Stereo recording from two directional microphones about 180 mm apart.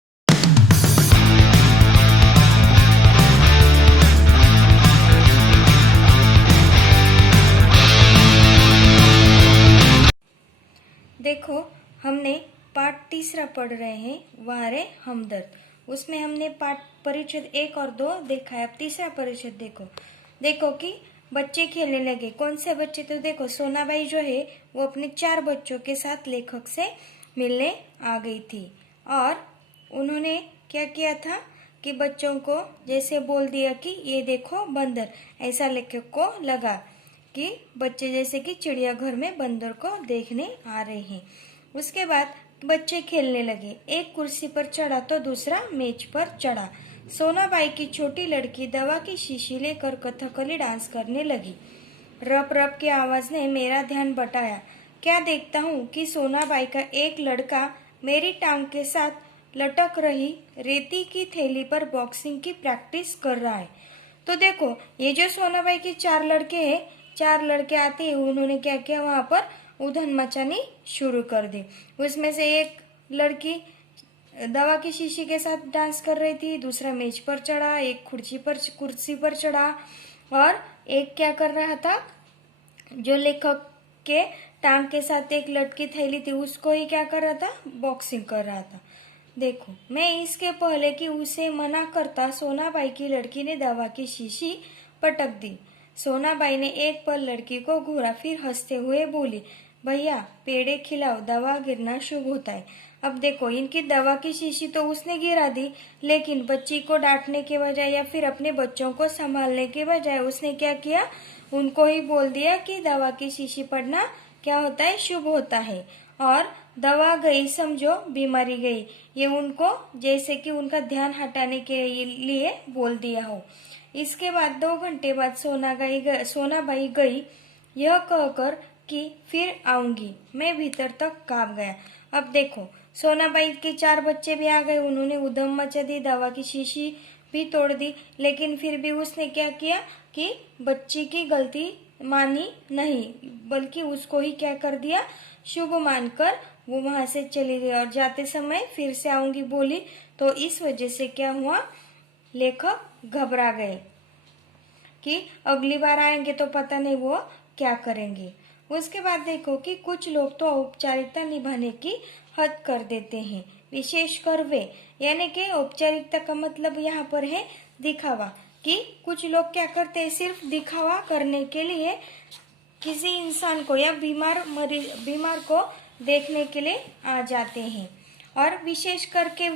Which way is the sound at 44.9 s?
50° left (ahead or behind).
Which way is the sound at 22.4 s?
55° left (ahead or behind).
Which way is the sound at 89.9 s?
50° left (ahead or behind).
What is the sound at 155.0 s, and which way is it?
A woman's voice, 45° left (ahead or behind).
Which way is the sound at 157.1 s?
50° left (ahead or behind).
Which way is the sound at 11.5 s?
55° left (ahead or behind).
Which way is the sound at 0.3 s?
Centre (ahead or behind).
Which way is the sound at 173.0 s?
35° left (ahead or behind).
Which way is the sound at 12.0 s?
55° left (ahead or behind).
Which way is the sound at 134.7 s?
50° left (ahead or behind).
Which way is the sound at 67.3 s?
50° left (ahead or behind).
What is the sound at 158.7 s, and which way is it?
A woman's voice, 50° left (ahead or behind).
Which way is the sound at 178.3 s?
55° left (ahead or behind).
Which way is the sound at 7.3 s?
Centre (ahead or behind).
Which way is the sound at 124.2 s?
45° left (ahead or behind).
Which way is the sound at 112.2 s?
50° left (ahead or behind).